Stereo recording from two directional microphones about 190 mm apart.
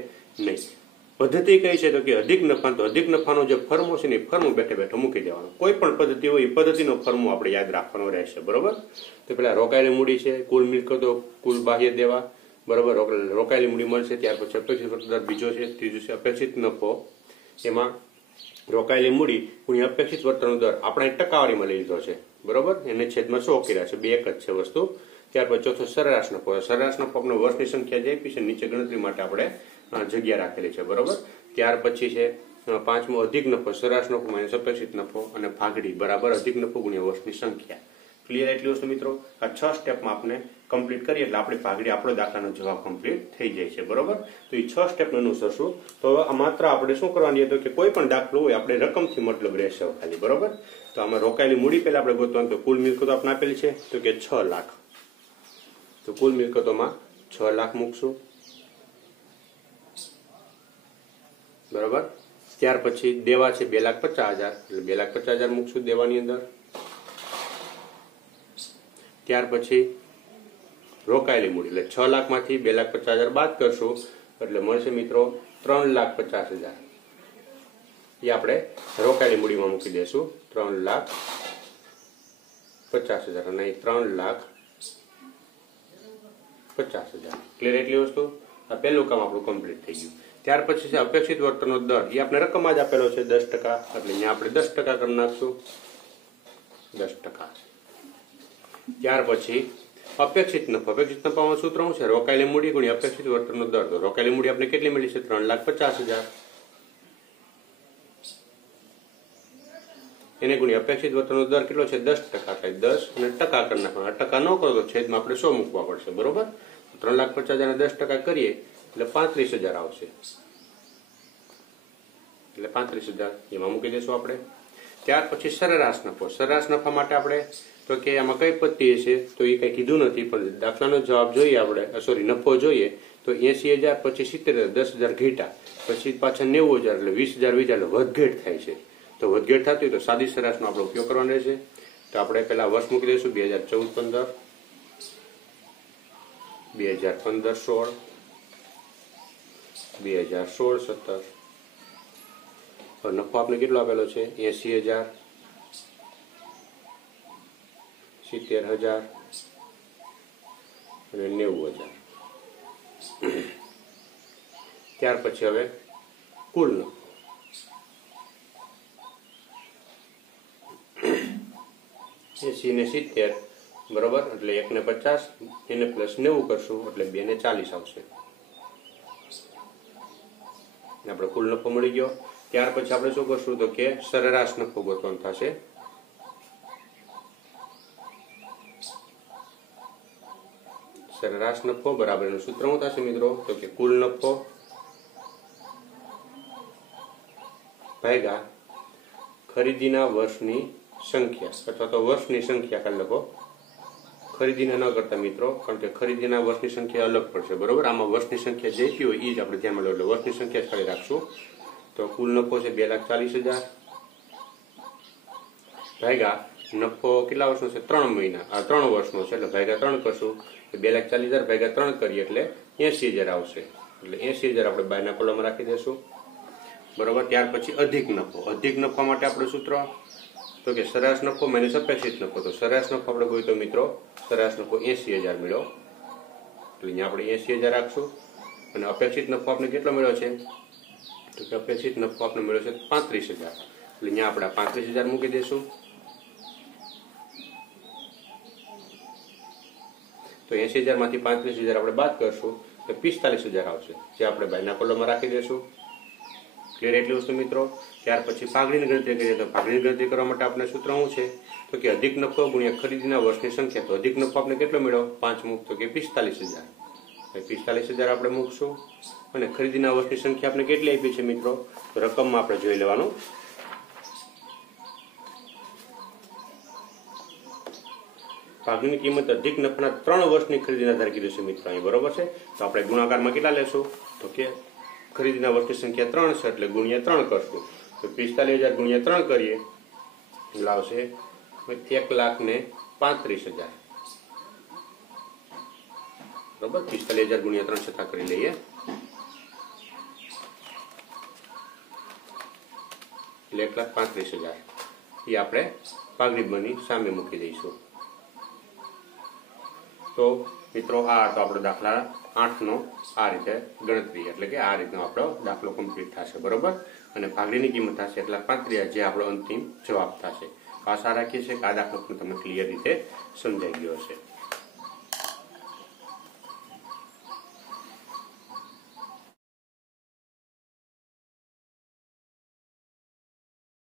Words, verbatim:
नहीं। पद्धति कई है तो कि अधिक नफा तो अधिक नफानो जो फर्मो है फर्मो बैठे बैठो मूकी देवानो। कोई पण पद्धति हो पद्धतिनो फर्मो आपणे याद राखवानो रहेशे बरोबर। तो पेला रोकायेली मूडी है कुल मिलकतो कुल बाह्य देवा बरोबर रोकायेली मूडी मळशे त्यार पछी अपेक्षित वळतर बीजो छे त्रीजो छे अपेक्षित नफो एमां रोकायेली मूडी गुण્યા अपेक्षित वर्तन दर आपणे टकावारीमां लई लीधो छे बरोबर एने छेदमां सौ कर्या छे बे एक ज छे वस्तु। त्यार पछी चौथो सरेराश नफो सरेराश नफो आपणे वर्षनी संख्या जे आपी छे नीचे गणतरी माटे आपणे जग्या राखेली छे बरोबर। त्यार पछी छे पांचमो अधिक नफो सरेराश नफो माइनस अपेक्षित नफो अने भागडी बराबर अधिक नफो गुण્યા वर्षनी संख्या। क्लियर एटली वस्तु मित्रों आ छ स्टेप में आपने कम्प्लीट करिए એટલે આપણી ભાગડી આપણો દાખલાનો જવાબ કમ્પ્લીટ થઈ જાય છે બરોબર। તો એ छ સ્ટેપ અનુસરશું તો આ માત્ર આપણે શું કરવાની હતો કે કોઈ પણ દાખલો હોય આપણે રકમથી મતલબ રહેશે ખાલી બરોબર। તો આમાં રોકાયેલી મૂડી પહેલા આપણે ગોતવાનું તો કુલ મિલકતો આપણે આપેલી છે તો કે छ લાખ તો કુલ મિલકતોમાં छ લાખ મૂકશું बराबर। त्यार पछी देवा छे બે લાખ પચાસ હજાર એટલે બે લાખ પચાસ હજાર મૂકશું દેવાની અંદર। त्यार पछी रोकायेली मूडी એટલે छ लाख मांथी બે લાખ પચાસ હજાર बाद करशुं એટલે મળશે મિત્રો ત્રણ લાખ પચાસ હજાર એ આપણે રોકાયેલી મૂડીમાં મૂકી દેશું ત્રણ લાખ પચાસ હજાર અને ત્રણ લાખ પચાસ હજાર। ક્લિયર એટલી વસ્તુ આ પહેલું કામ આપણું કમ્પ્લીટ થઈ ગયું। ત્યાર પછી છે અપેક્ષિત વર્તનનો દર એ આપણે રકમમાં જ આપેલો છે દસ ટકા એટલે અહીંયા આપણે દસ ટકા કરી નાખશું દસ ટકા। ત્યાર પછી अपेक्षित नफो अपेक्षित नफामां सूत्र शुं छे रोकायेली मूडी गुण્યા अपेक्षित वर्तनનો दर। तो रोकायेली मूडी आपने કેટલી મળી છે ત્રણ લાખ પચાસ હજાર એને ગુણ્યા अपेक्षित वर्तनનો दर કેટલો છે દસ ટકા એટલે દસ અને ટકા કરી નાખવાના। ટકા ન કરો તો છેદમાં આપણે સો મૂકવા પડશે બરોબર। ત્રણ લાખ પચાસ હજાર ને દસ ટકા કરીએ એટલે પાંત્રીસ હજાર આવશે એટલે પાંત્રીસ હજાર એમાં મૂકી દેશું આપણે। ત્યાર પછી સરેરાશ નફો સરેરાશ નફા માટે આપણે तो के आमा कई पत्ती है तो ये कई कीधुं नथी पण दाखलानो जवाब जोईए आपणे सॉरी नफो जोईए तो एसी हजार पछी सित्तेर दस हजार घटा पछी पाछा नेवु हजार એટલે વીસ હજાર વીસ એટલે વધઘટ થાય છે। તો વધઘટ થતી હોય તો સાદી સરેરાશનો આપણે ઉપયોગ કરવાનો રહેશે। તો આપણે પહેલા વર્ષ મૂકી દઈશું બે હજાર ચૌદ પંદર બે હજાર પંદર સોળ બે હજાર સોળ સત્તર નફો આપણે કેટલો આપેલો છે એસી હજાર सित्तेर हजार नेवु हजार। त्यार पछी हवे कुल नफो એસી ને સિત્તેર બરોબર એટલે એક ને પચાસ એને પ્લસ નેવું કરશું એટલે બે ને ચાલીસ આવશે. આપણે કુલ નફો મળી ગયો. ત્યાર પછી આપણે શું કરશું તો કે સરેરાશ નફો ગોતવાનો થશે. સરેરાશ નફો બરાબર એનું સૂત્ર શું થશે મિત્રો તો કે કુલ નફો ભાગ્યા ખરીદીના વર્ષની સંખ્યા અથવા તો વર્ષની સંખ્યા કરી લખો. ખરીદીના ન કરતા મિત્રો કારણ કે ખરીદીના વર્ષની સંખ્યા અલગ પડશે બરોબર. આમાં વર્ષની સંખ્યા જેટલી હોય એ જ આપણે ધ્યાનમાં લો એટલે વર્ષની સંખ્યા ખાલી રાખશું. તો કુલ નફો છે બે લાખ ચાલીસ હજાર ભાગ્યા નફો કેટલા વર્ષનો છે ત્રણ મહિના ત્રણ વર્ષનો છે એટલે ભાગ્યા ત્રણ કરશું. બે લાખ ચાલીસ હજાર ભાગ્યા ત્રણ કરીએ એટલે એસી હજાર આવશે. એટલે એસી હજાર આપણે બાયના કોલમમાં રાખી દઈશું બરોબર. ત્યાર પછી અધિક નફો. અધિક નફા માટે આપણે સૂત્ર તો કે સરેરાશ નફો માઇનસ અપેક્ષિત નફો. તો સરેરાશ નફો આપણે કોઈ તો મિત્રો સરેરાશ નફો એસી હજાર મળ્યો એટલે અહીંયા આપણે એસી હજાર રાખશું. અને અપેક્ષિત નફો આપણે કેટલો મળ્યો છે તો કે અપેક્ષિત નફો આપણે મળ્યો છે પાંત્રીસ હજાર એટલે અહીંયા આપણે પાંત્રીસ હજાર મૂકી દઈશું. તો એસી હજાર માંથી પાંત્રીસ હજાર આપણે બાદ કરશું તો પિસ્તાલીસ હજાર આવશે જે આપણે બાયના કોલમમાં રાખી દઈશું. ક્લિયર એટલી વસ્તુ મિત્રો. ત્યાર પછી પાઘડીની ગણતરી કરીએ તો પાઘડીની ગણતરી કરવા માટે આપણે સૂત્ર શું છે તો કે અધિક નફો ગુણ્યા ખરીદીના વર્ષની સંખ્યા. તો અધિક નફો આપણે કેટલો મળ્યો પાંચ મૂક તો કે પિસ્તાલીસ હજાર પિસ્તાલીસ હજાર આપણે મૂકશું. અને ખરીદીના વર્ષની સંખ્યા આપણે કેટલી આપી છે મિત્રો તો રકમમાં આપણે જોઈ લેવાનું. પાઘડીની કિંમત અધિક નફાના ત્રણ વર્ષની ખરીદીના આધારે કીધું છે મિત્રો અહીં બરોબર છે. તો આપણે ગુણાકારમાં કેટલા લેશું તો કે ખરીદીના વર્ષની સંખ્યા ત્રણ છે એટલે ગુણ્યા ત્રણ કરશું. તો પિસ્તાલીસ હજાર ગુણ્યા ત્રણ કરીએ એટલે આવશે એક લાખ ને પાંત્રીસ હજાર બરોબર. પિસ્તાલીસ હજાર ગુણ્યા ત્રણ છતાં કરી લઈએ એટલે એક લાખ પાંત્રીસ હજાર એ આપણે પાઘડી બની સામે મૂકી દઈશું. તો મિત્રો આ તો આપણો દાખલા આઠ નો આ રીતે ગણતરી એટલે કે આ રીતનો આપણો દાખલો કમ્પ્લીટ થશે બરોબર. અને પાઘડીની કિંમત થશે એટલે પાંત્રીસ જે આપણો અંતિમ જવાબ થશે. આશા રાખીએ છીએ કે આ દાખલો પણ તમને ક્લિયર રીતે સમજાઈ ગયો હશે.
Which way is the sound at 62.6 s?
35° left (ahead or behind).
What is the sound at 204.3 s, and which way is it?
Speech, 35° left (ahead or behind).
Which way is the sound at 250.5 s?
40° left (ahead or behind).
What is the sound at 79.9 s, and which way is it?
Speech, 30° left (ahead or behind).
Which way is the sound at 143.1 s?
35° left (ahead or behind).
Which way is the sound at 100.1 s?
40° left (ahead or behind).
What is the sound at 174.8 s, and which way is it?
Speech, 35° left (ahead or behind).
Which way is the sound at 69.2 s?
35° left (ahead or behind).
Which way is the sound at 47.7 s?
30° left (ahead or behind).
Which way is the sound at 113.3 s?
40° left (ahead or behind).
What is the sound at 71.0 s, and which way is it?
A man's voice, 40° left (ahead or behind).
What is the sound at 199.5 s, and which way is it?
Speech, 35° left (ahead or behind).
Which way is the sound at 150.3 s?
35° left (ahead or behind).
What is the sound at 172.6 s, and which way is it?
Speech, 35° left (ahead or behind).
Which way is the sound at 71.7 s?
40° left (ahead or behind).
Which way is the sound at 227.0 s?
50° left (ahead or behind).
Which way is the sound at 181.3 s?
35° left (ahead or behind).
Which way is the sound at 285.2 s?
40° left (ahead or behind).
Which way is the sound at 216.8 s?
45° left (ahead or behind).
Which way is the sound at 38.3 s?
45° left (ahead or behind).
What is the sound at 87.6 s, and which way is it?
Speech, 40° left (ahead or behind).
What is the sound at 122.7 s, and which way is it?
Speech, 45° left (ahead or behind).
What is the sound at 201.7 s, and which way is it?
Speech, 35° left (ahead or behind).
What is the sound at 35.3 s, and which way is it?
Speech, 50° left (ahead or behind).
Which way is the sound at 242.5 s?
45° left (ahead or behind).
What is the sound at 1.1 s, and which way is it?
A man's voice, 40° left (ahead or behind).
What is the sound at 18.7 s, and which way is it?
A man's voice, 30° left (ahead or behind).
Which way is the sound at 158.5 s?
35° left (ahead or behind).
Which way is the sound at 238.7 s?
45° left (ahead or behind).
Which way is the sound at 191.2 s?
35° left (ahead or behind).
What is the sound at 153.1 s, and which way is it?
Speech, 40° left (ahead or behind).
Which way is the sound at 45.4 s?
25° left (ahead or behind).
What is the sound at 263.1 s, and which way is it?
Speech, 40° left (ahead or behind).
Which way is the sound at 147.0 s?
35° left (ahead or behind).